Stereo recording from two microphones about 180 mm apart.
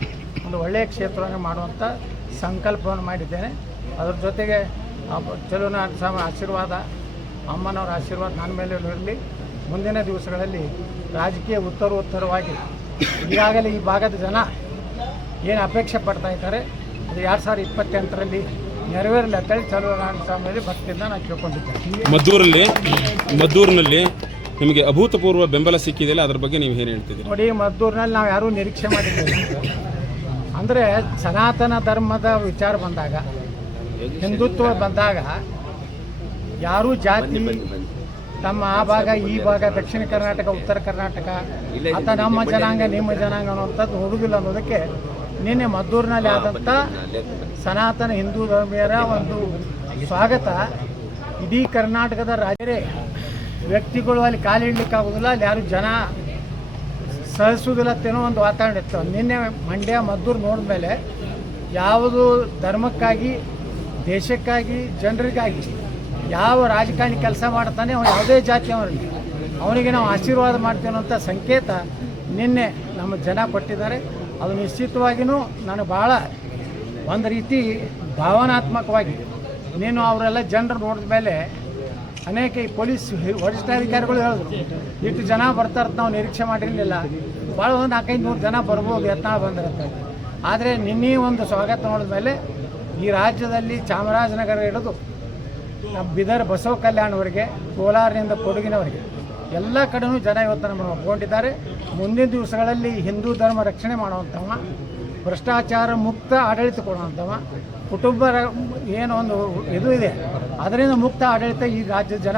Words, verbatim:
ಒಂದು ಒಳ್ಳೆಯ ಕ್ಷೇತ್ರವನ್ನು ಮಾಡುವಂಥ ಸಂಕಲ್ಪವನ್ನು ಮಾಡಿದ್ದೇನೆ. ಅದರ ಜೊತೆಗೆ ಚೆಲುವನಾಥ ಸ್ವಾಮಿ ಆಶೀರ್ವಾದ, ಅಮ್ಮನವರ ಆಶೀರ್ವಾದ ನನ್ನ ಮೇಲೆ ಇರಲಿ. ಮುಂದಿನ ದಿವಸಗಳಲ್ಲಿ ರಾಜಕೀಯ ಉತ್ತರೋತ್ತರವಾಗಿ ಈಗಾಗಲೇ ಈ ಭಾಗದ ಜನ ಏನು ಅಪೇಕ್ಷೆ ಪಡ್ತಾ ಇದ್ದಾರೆ ಅದು ಎರಡು ಸಾವಿರದ ಇಪ್ಪತ್ತೆಂಟರಲ್ಲಿ ನೆರವೇರಲಿ ಅಂತೇಳಿ ಚೆಲುವನಾಥ ಸ್ವಾಮಿಯಲ್ಲಿ ಭಕ್ತಿಯಿಂದ ನಾನು ಕೇಳ್ಕೊಂಡಿದ್ದೇನೆ. ಮದ್ದೂರಲ್ಲಿ ಮದ್ದೂರಿನಲ್ಲಿ ನಿಮಗೆ ಅಭೂತಪೂರ್ವ ಬೆಂಬಲ ಸಿಕ್ಕಿದೆಯಲ್ಲ, ಅದ್ರ ಬಗ್ಗೆ ನೀವು ಏನು ಹೇಳ್ತಿದ್ದೀರಿ? ನೋಡಿ, ಮದ್ದೂರಿನಲ್ಲಿ ನಾವು ಯಾರೂ ನಿರೀಕ್ಷೆ ಮಾಡಿದ್ದೀವಿ. ಅಂದರೆ ಸನಾತನ ಧರ್ಮದ ವಿಚಾರ ಬಂದಾಗ, ಹಿಂದುತ್ವ ಬಂದಾಗ ಯಾರೂ ಜಾತಿ ತಮ್ಮ ಆ ಭಾಗ ಈ ಭಾಗ ದಕ್ಷಿಣ ಕರ್ನಾಟಕ ಉತ್ತರ ಕರ್ನಾಟಕ ಅಥವಾ ನಮ್ಮ ಜನಾಂಗ ನಿಮ್ಮ ಜನಾಂಗ ಅನ್ನುವಂಥದ್ದು ಹುಡುಗಿಲ್ಲ ಅನ್ನೋದಕ್ಕೆ ನಿನ್ನೆ ಮದ್ದೂರಿನಲ್ಲಿ ಆದಂಥ ಸನಾತನ ಹಿಂದೂ ಧರ್ಮೀಯರ ಒಂದು ಸ್ವಾಗತ ಇಡೀ ಕರ್ನಾಟಕದ ರಾಜರೇ ವ್ಯಕ್ತಿಗಳು ಅಲ್ಲಿ ಕಾಲಿಡ್ಲಿಕ್ಕೆ ಆಗೋದಿಲ್ಲ, ಅಲ್ಲಿ ಯಾರು ಜನ ಸಹಿಸೋದಿಲ್ಲ ಅನ್ನೋ ಒಂದು ವಾತಾವರಣ ಇತ್ತು. ನಿನ್ನೆ ಮಂಡ್ಯ ಮದ್ದೂರು ನೋಡಿದ ಮೇಲೆ ಯಾವುದು ಧರ್ಮಕ್ಕಾಗಿ ದೇಶಕ್ಕಾಗಿ ಜನರಿಗಾಗಿ ಯಾವ ರಾಜಕಾರಣಿ ಕೆಲಸ ಮಾಡ್ತಾನೆ ಅವನು ಯಾವುದೇ ಜಾತಿಯವರಲ್ಲಿ ಅವನಿಗೆ ನಾವು ಆಶೀರ್ವಾದ ಮಾಡ್ತೀವಿ ಅನ್ನೋಂಥ ಸಂಕೇತ ನಿನ್ನೆ ನಮ್ಮ ಜನ ಕೊಟ್ಟಿದ್ದಾರೆ. ಅದು ನಿಶ್ಚಿತವಾಗಿಯೂ ನನಗೆ ಭಾಳ ಒಂದು ರೀತಿ ಭಾವನಾತ್ಮಕವಾಗಿ ನೀನು ಅವರೆಲ್ಲ ಜನರು ನೋಡಿದ ಮೇಲೆ ಅನೇಕ ಈ ಪೊಲೀಸ್ ವರಿಷ್ಠಾಧಿಕಾರಿಗಳು ಹೇಳಿದ್ರು ಇಷ್ಟು ಜನ ಬರ್ತಾರಂತ ನಾವು ನಿರೀಕ್ಷೆ ಮಾಡಿರಲಿಲ್ಲ, ಭಾಳ ಒಂದು ನಾಲ್ಕೈದು ನೂರು ಜನ ಬರ್ಬೋದು ಯತ್ನಾಳ ಬಂದಿರುತ್ತೆ. ಆದರೆ ನಿನ್ನೆ ಒಂದು ಸ್ವಾಗತ ನೋಡಿದ ಮೇಲೆ ಈ ರಾಜ್ಯದಲ್ಲಿ ಚಾಮರಾಜನಗರ ಹಿಡಿದು ನಮ್ಮ ಬೀದರ್ ಬಸವ ಕಲ್ಯಾಣವರೆಗೆ ಕೋಲಾರದಿಂದ ಕೊಡಗಿನವರೆಗೆ ಎಲ್ಲ ಕಡೆಯೂ ಜನ ಇವತ್ತು ನಮ್ಮನ್ನು ಒಪ್ಕೊಂಡಿದ್ದಾರೆ. ಮುಂದಿನ ದಿವಸಗಳಲ್ಲಿ ಹಿಂದೂ ಧರ್ಮ ರಕ್ಷಣೆ ಮಾಡುವಂಥವ, ಭ್ರಷ್ಟಾಚಾರ ಮುಕ್ತ ಆಡಳಿತ ಕೊಡುವಂಥವ, ಕುಟುಂಬ ಏನು ಒಂದು ಇದು ಇದೆ ಅದರಿಂದ ಮುಕ್ತ ಆಡಳಿತ ಈ ರಾಜ್ಯದ ಜನ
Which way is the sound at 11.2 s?
10° right (ahead or behind).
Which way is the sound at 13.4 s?
10° right (ahead or behind).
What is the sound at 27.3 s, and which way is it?
Speech, 5° right (ahead or behind).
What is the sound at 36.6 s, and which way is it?
Speech, 10° right (ahead or behind).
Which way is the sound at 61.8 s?
Centre (ahead or behind).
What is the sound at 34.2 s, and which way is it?
Speech, 10° right (ahead or behind).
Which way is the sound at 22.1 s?
35° right (ahead or behind).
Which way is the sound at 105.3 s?
5° right (ahead or behind).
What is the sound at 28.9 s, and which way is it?
A man's voice, 50° right (ahead or behind).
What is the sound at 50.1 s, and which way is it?
Speech, 10° right (ahead or behind).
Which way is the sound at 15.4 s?
10° right (ahead or behind).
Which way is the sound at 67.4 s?
5° right (ahead or behind).